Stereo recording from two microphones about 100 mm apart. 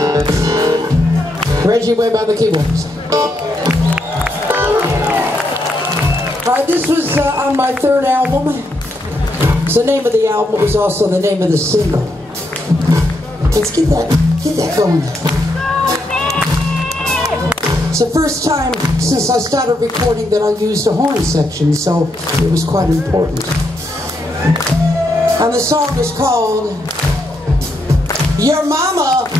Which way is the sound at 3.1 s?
35° right (ahead or behind).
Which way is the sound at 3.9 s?
15° right (ahead or behind).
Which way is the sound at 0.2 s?
40° right (ahead or behind).